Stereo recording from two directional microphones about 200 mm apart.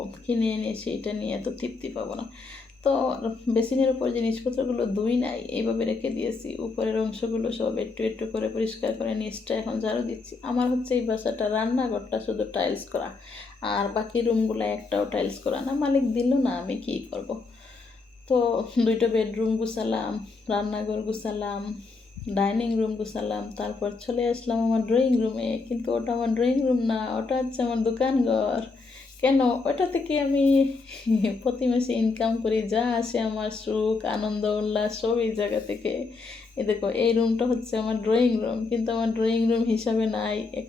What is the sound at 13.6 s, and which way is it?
Speech, 25° left (ahead or behind).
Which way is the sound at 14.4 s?
5° left (ahead or behind).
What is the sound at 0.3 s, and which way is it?
Speech, 5° left (ahead or behind).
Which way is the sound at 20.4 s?
5° left (ahead or behind).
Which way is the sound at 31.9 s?
5° left (ahead or behind).